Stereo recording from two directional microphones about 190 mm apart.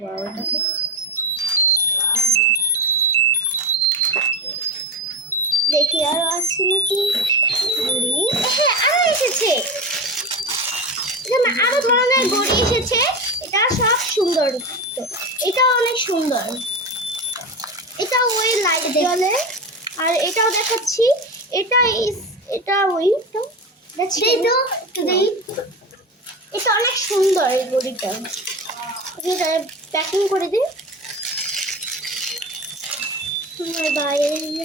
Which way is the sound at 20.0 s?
15° left (ahead or behind).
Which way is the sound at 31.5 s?
Centre (ahead or behind).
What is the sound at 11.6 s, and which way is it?
A child's voice, 15° left (ahead or behind).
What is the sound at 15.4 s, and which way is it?
A child's voice, 20° left (ahead or behind).